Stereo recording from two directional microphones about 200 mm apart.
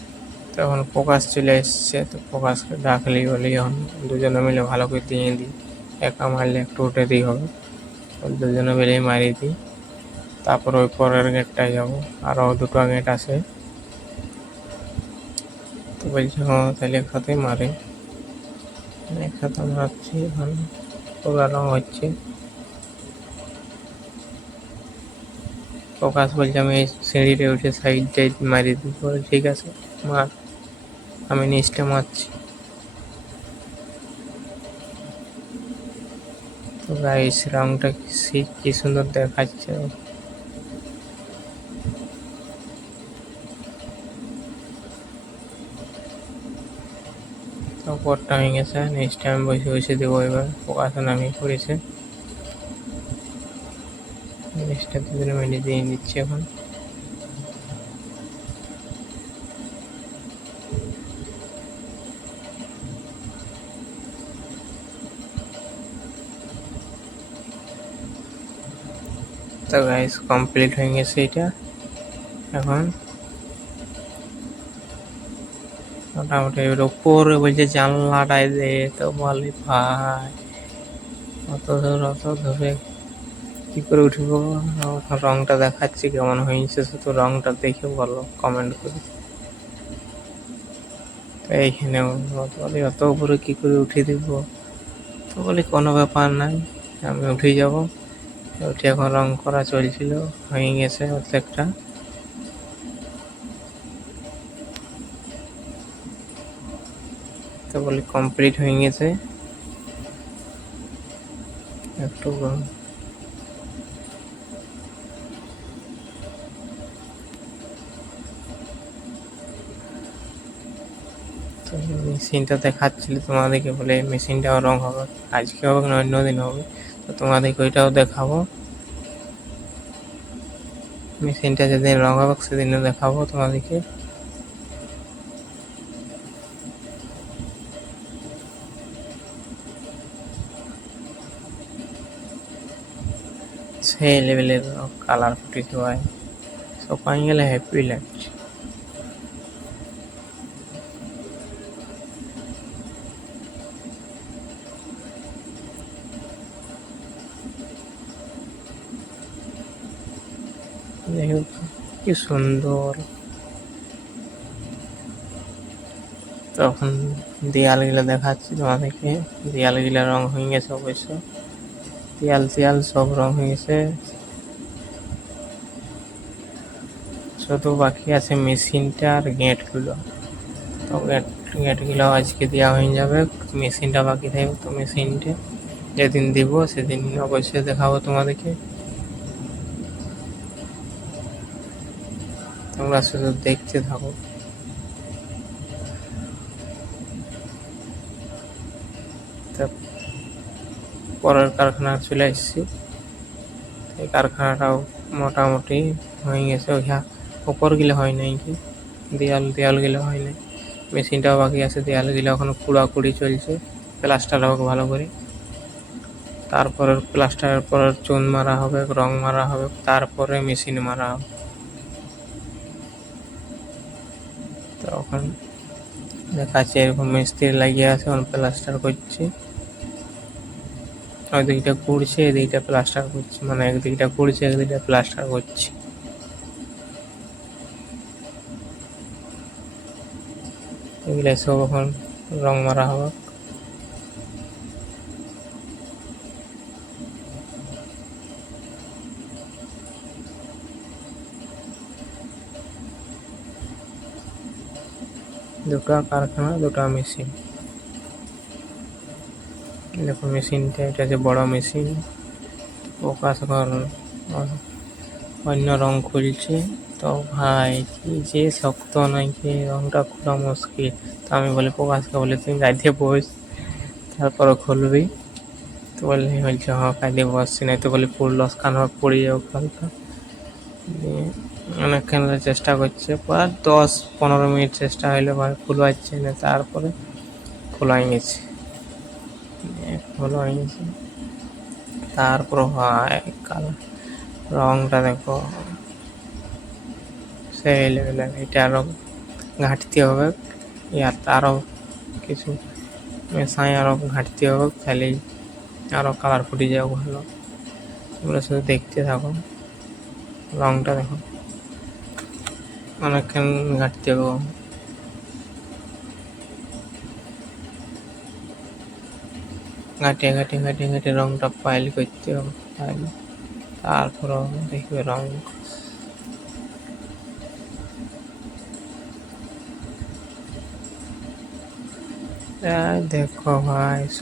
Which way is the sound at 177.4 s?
10° right (ahead or behind).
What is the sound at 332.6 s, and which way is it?
Speech, 15° right (ahead or behind).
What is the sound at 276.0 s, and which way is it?
A man's voice, 10° right (ahead or behind).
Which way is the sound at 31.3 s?
5° right (ahead or behind).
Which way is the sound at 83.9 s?
15° right (ahead or behind).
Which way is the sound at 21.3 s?
5° right (ahead or behind).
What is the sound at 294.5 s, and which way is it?
Speech, 5° right (ahead or behind).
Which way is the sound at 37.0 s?
10° right (ahead or behind).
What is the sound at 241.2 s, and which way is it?
Speech, 10° right (ahead or behind).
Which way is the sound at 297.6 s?
10° right (ahead or behind).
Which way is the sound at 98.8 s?
5° right (ahead or behind).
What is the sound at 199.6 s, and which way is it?
Speech, 5° right (ahead or behind).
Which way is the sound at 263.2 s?
15° right (ahead or behind).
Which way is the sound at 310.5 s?
Centre (ahead or behind).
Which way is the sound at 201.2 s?
10° right (ahead or behind).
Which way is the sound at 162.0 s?
10° right (ahead or behind).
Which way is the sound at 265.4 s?
5° right (ahead or behind).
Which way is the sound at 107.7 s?
10° right (ahead or behind).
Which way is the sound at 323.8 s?
10° right (ahead or behind).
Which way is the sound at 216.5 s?
5° right (ahead or behind).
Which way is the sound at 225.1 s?
Centre (ahead or behind).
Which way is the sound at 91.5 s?
10° right (ahead or behind).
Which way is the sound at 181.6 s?
10° right (ahead or behind).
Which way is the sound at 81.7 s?
5° right (ahead or behind).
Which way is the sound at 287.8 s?
10° right (ahead or behind).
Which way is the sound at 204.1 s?
10° right (ahead or behind).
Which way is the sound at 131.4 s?
15° right (ahead or behind).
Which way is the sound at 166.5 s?
10° right (ahead or behind).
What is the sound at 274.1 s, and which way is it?
A man's voice, 15° right (ahead or behind).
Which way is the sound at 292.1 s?
15° right (ahead or behind).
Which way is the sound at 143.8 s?
10° right (ahead or behind).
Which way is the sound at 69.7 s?
10° right (ahead or behind).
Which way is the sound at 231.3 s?
10° right (ahead or behind).